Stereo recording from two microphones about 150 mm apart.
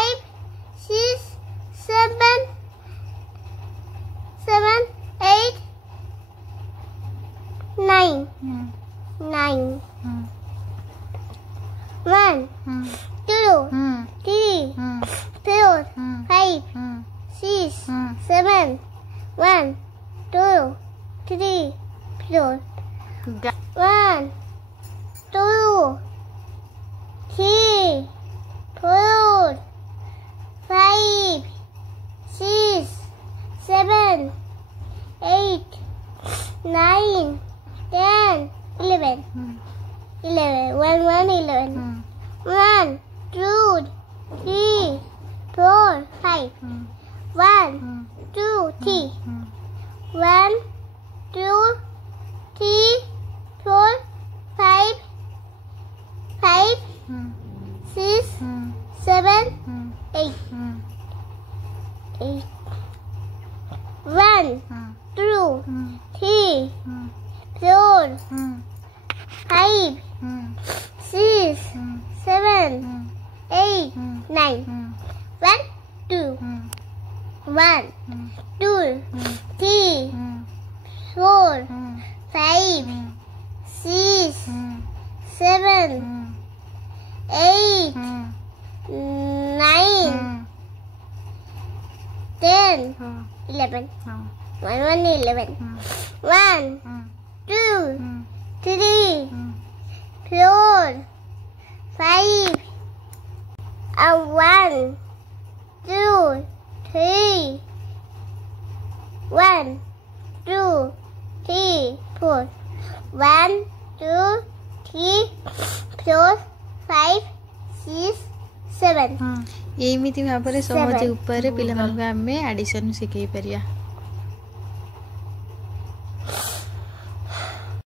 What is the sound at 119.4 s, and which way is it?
Speech, centre (ahead or behind).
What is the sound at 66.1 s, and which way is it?
A child's voice, 40° right (ahead or behind).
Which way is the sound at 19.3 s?
45° right (ahead or behind).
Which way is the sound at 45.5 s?
30° right (ahead or behind).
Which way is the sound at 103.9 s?
20° right (ahead or behind).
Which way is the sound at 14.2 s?
40° right (ahead or behind).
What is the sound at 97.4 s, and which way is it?
Babbling, 20° right (ahead or behind).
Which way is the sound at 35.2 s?
35° right (ahead or behind).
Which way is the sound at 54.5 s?
25° right (ahead or behind).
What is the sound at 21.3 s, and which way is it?
Babbling, 45° right (ahead or behind).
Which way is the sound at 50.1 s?
30° right (ahead or behind).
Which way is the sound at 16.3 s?
40° right (ahead or behind).